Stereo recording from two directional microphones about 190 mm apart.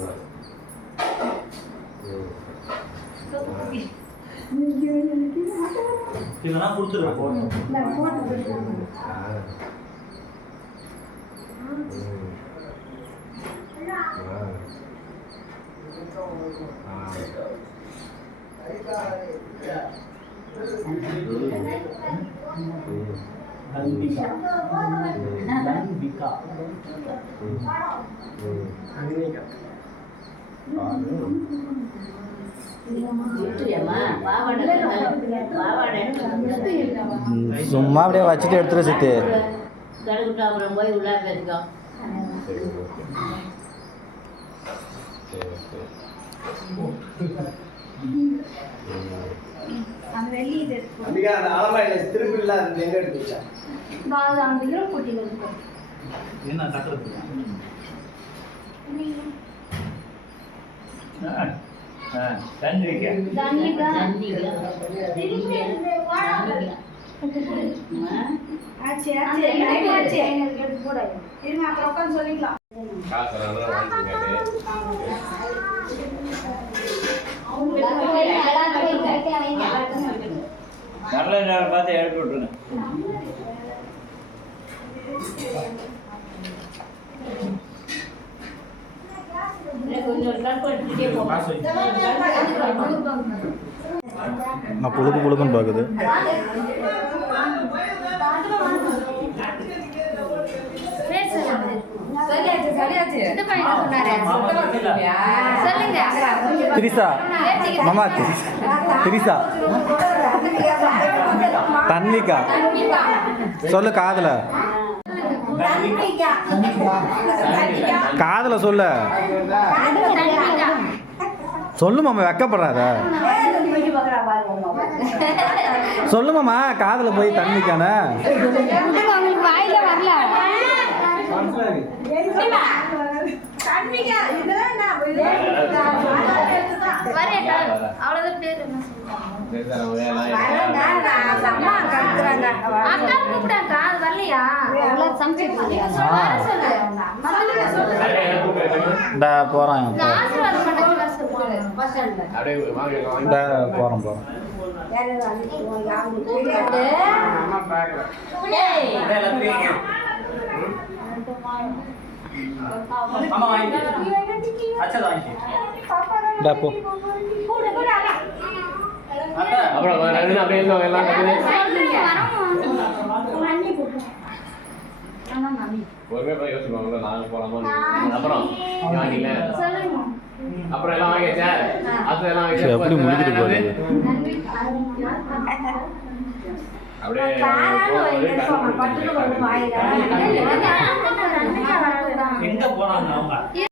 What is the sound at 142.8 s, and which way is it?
A child's voice, 5° left (ahead or behind).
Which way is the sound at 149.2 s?
5° left (ahead or behind).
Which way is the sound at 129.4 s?
30° left (ahead or behind).